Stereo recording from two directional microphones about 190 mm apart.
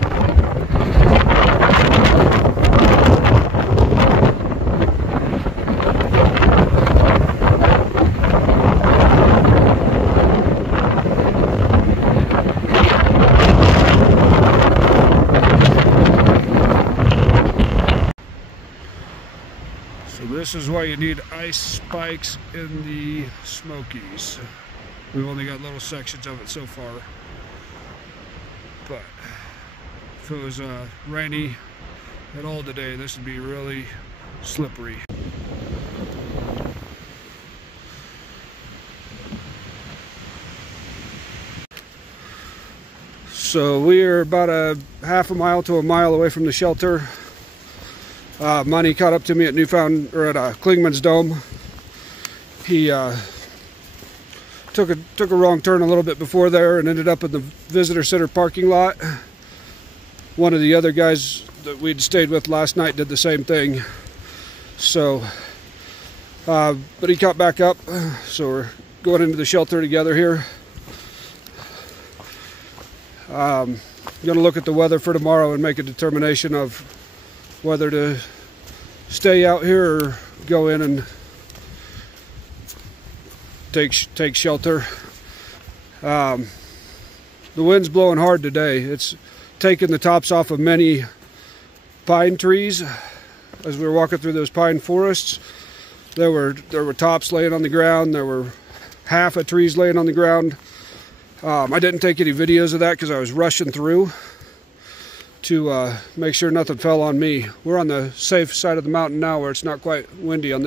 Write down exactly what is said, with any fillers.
This is why you need ice spikes in the Smokies. We've only got little sections of it so far. But if it was uh, rainy at all today, this would be really slippery. So we are about a half a mile to a mile away from the shelter. Uh, Money caught up to me at Newfound or at uh, Klingman's Dome. He uh, took a took a wrong turn a little bit before there and ended up in the visitor center parking lot. One of the other guys that we'd stayed with last night did the same thing. So, uh, but he caught back up. So we're going into the shelter together here. Um, I'm going to look at the weather for tomorrow and make a determination of whether to stay out here or go in and take take shelter. Um, the wind's blowing hard today. It's taking the tops off of many pine trees. As we were walking through those pine forests, there were there were tops laying on the ground. There were half of trees laying on the ground. Um, I didn't take any videos of that because I was rushing through to uh, make sure nothing fell on me. We're on the safe side of the mountain now where it's not quite windy on this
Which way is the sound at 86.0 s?
10° left (ahead or behind).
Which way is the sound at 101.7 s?
15° left (ahead or behind).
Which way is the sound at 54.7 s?
10° left (ahead or behind).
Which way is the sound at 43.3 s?
15° left (ahead or behind).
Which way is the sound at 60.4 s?
20° left (ahead or behind).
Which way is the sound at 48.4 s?
15° left (ahead or behind).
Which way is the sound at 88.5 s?
15° left (ahead or behind).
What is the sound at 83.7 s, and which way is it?
Speech, 20° left (ahead or behind).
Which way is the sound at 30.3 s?
5° left (ahead or behind).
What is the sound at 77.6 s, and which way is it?
Speech, 15° left (ahead or behind).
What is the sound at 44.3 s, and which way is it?
Speech, 10° left (ahead or behind).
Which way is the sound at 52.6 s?
25° left (ahead or behind).